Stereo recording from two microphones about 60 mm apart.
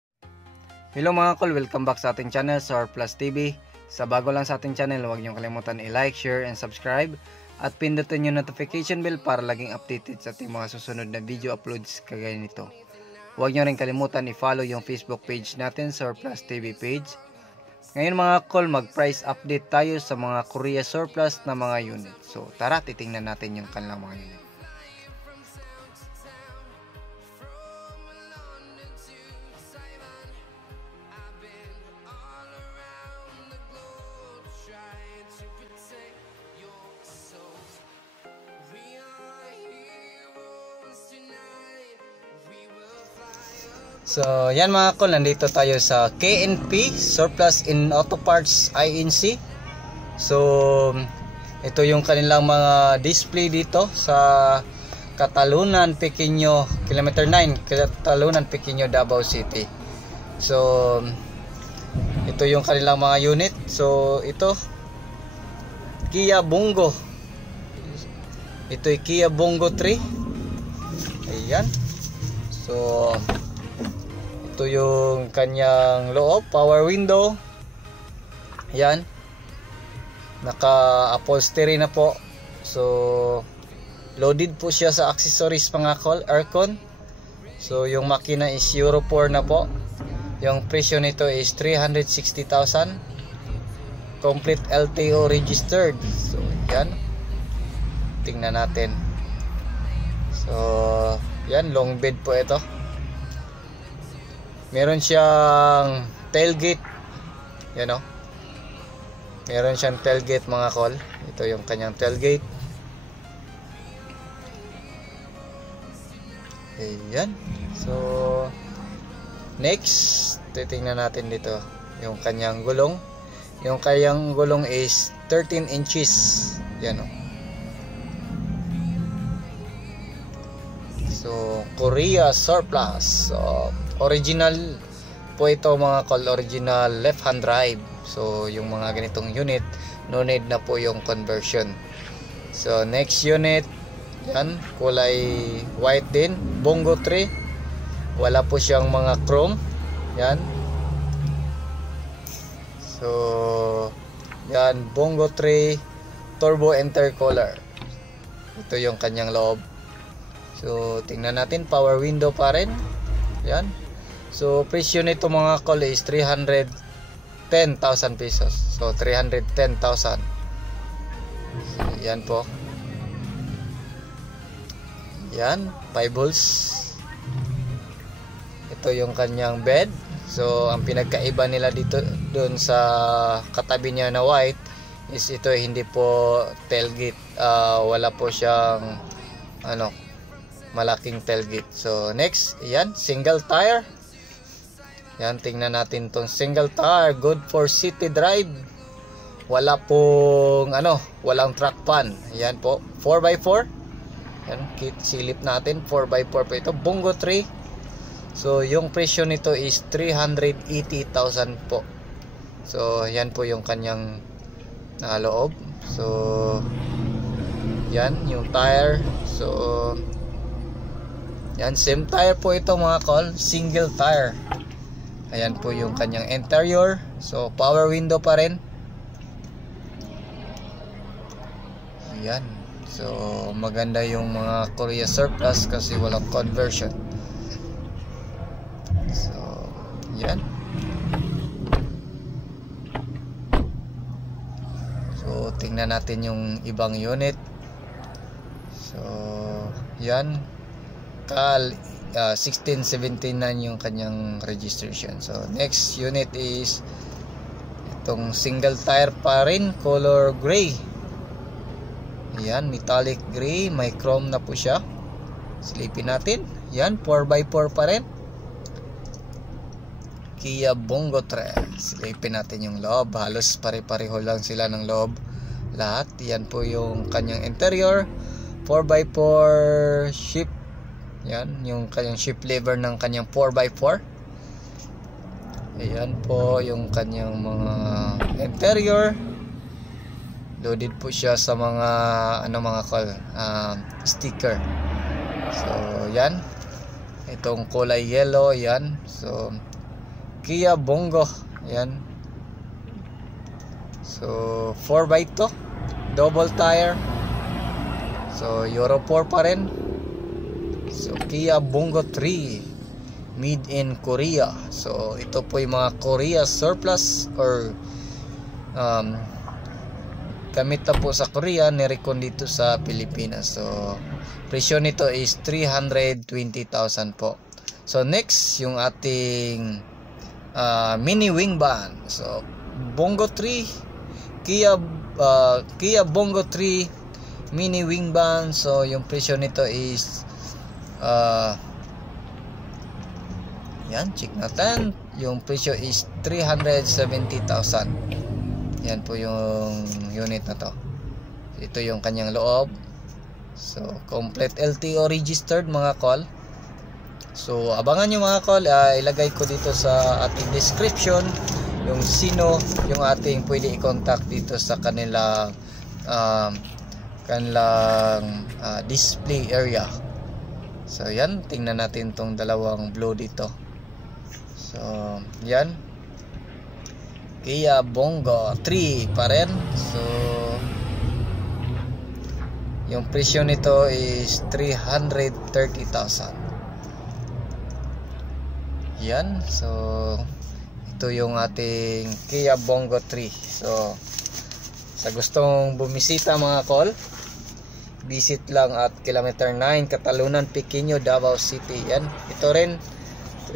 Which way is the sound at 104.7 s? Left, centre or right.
Centre.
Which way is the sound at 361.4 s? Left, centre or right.
Centre.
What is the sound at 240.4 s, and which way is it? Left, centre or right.
Vehicle, right.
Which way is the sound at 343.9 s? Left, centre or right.
Centre.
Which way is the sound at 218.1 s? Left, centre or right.
Right.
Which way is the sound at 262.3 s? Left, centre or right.
Centre.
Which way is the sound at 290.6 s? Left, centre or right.
Centre.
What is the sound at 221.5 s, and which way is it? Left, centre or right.
Speech, centre.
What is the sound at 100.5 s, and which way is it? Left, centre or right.
Speech, centre.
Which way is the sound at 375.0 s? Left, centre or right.
Centre.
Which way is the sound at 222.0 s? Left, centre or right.
Right.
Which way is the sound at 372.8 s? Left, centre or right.
Centre.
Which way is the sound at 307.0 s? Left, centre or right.
Left.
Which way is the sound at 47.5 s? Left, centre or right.
Centre.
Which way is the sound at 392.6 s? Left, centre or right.
Left.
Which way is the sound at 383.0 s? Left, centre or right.
Centre.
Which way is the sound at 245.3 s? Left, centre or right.
Centre.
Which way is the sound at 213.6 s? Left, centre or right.
Centre.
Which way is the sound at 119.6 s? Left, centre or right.
Centre.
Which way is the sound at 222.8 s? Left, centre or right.
Centre.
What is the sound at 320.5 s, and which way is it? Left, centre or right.
A man's voice, centre.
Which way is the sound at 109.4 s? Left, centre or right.
Centre.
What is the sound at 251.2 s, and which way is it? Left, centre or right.
Speech, centre.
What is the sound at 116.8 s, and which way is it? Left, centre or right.
Speech, centre.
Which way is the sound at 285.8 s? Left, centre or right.
Centre.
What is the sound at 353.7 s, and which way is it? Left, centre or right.
Speech, centre.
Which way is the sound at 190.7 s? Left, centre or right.
Centre.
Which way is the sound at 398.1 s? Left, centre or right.
Right.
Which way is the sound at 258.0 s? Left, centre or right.
Centre.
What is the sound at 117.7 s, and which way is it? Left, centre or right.
Music, centre.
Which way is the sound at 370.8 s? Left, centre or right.
Centre.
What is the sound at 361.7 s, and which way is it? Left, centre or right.
Speech, centre.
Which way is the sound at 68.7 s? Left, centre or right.
Centre.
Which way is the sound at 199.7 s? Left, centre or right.
Right.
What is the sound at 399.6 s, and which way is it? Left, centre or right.
Speech, right.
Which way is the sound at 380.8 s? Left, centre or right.
Centre.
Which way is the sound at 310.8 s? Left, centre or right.
Centre.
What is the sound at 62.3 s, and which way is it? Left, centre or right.
Speech, centre.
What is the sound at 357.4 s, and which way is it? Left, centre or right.
Speech, centre.